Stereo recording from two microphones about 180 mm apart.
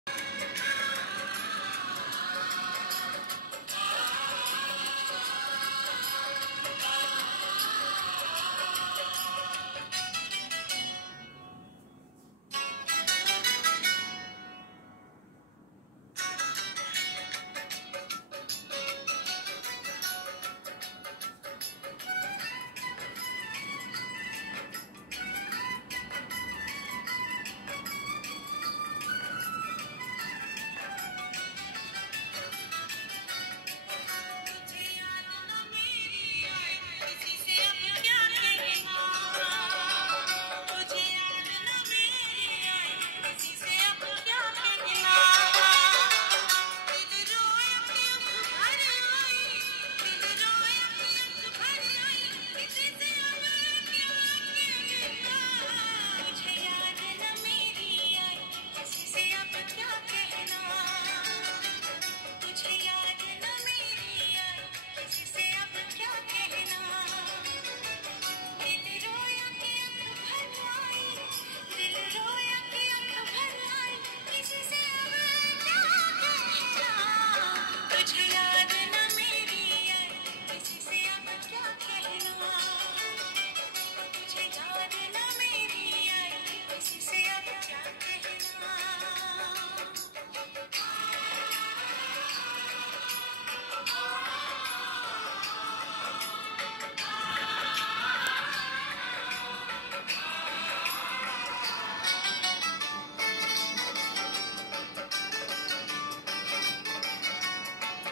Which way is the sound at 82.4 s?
55° right (ahead or behind).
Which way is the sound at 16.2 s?
65° right (ahead or behind).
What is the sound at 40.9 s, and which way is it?
Music, 45° right (ahead or behind).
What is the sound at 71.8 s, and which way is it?
Music, 45° right (ahead or behind).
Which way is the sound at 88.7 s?
60° right (ahead or behind).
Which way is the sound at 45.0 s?
70° right (ahead or behind).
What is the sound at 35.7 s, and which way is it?
Music, 65° right (ahead or behind).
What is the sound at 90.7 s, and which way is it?
Music, 55° right (ahead or behind).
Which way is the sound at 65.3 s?
55° right (ahead or behind).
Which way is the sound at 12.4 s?
45° right (ahead or behind).